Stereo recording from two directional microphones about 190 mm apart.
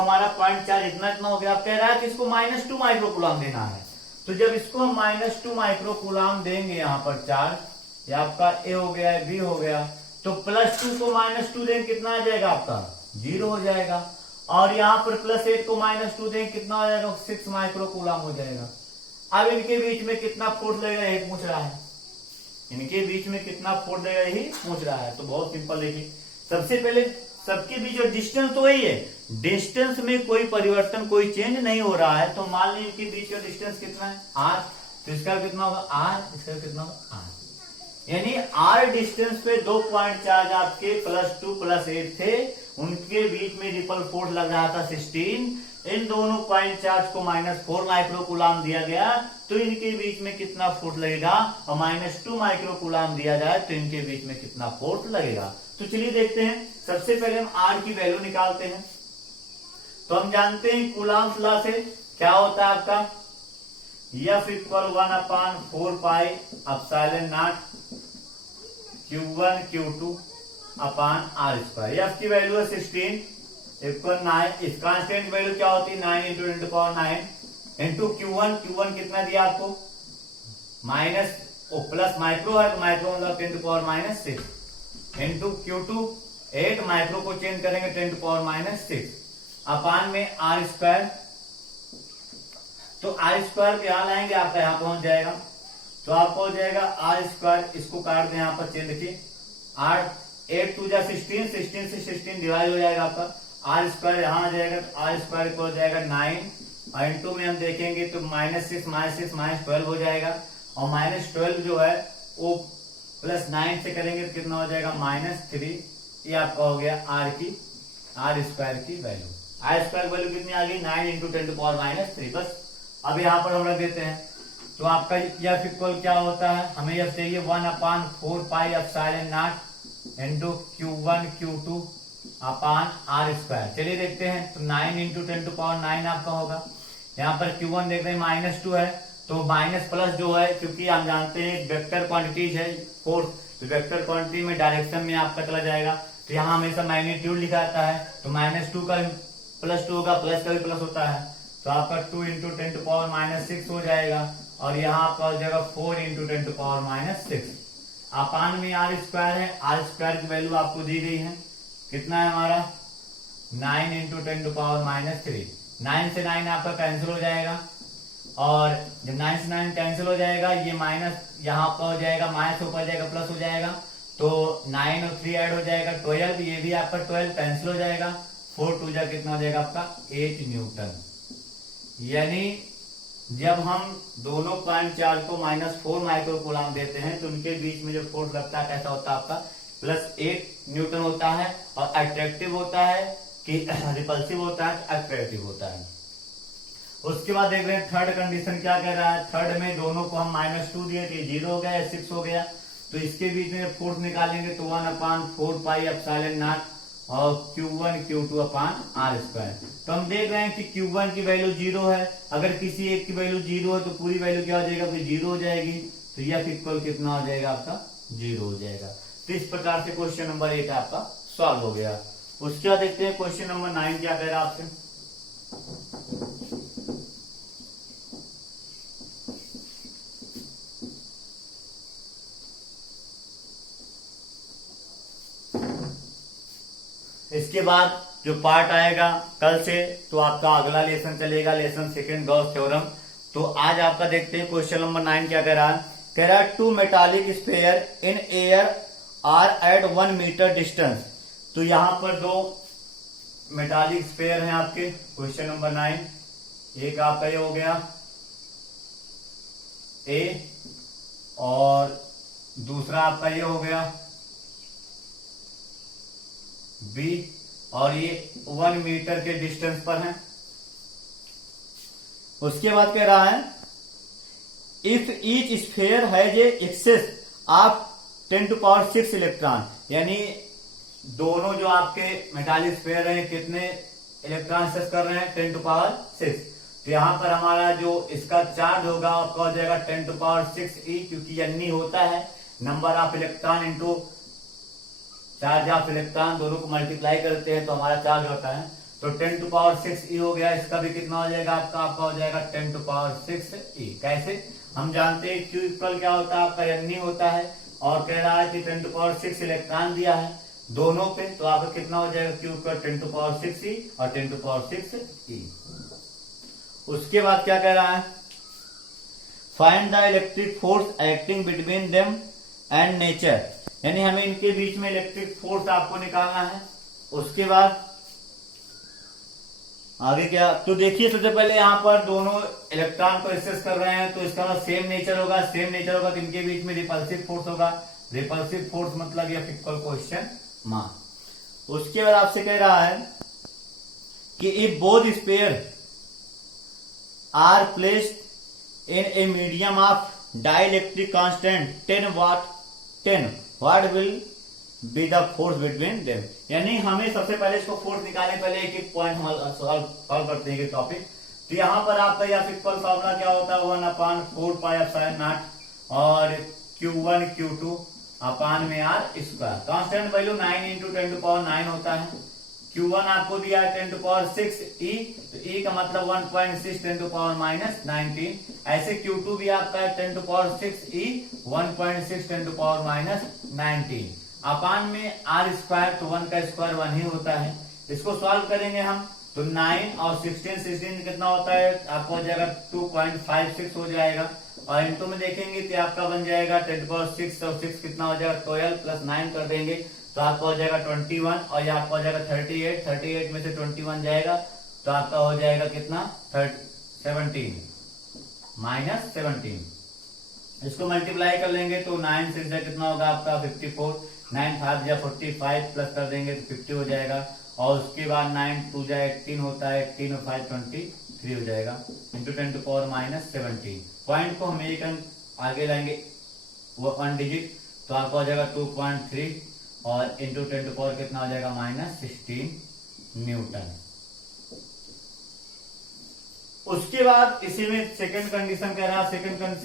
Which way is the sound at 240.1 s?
20° right (ahead or behind).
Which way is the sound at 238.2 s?
Centre (ahead or behind).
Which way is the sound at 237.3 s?
10° left (ahead or behind).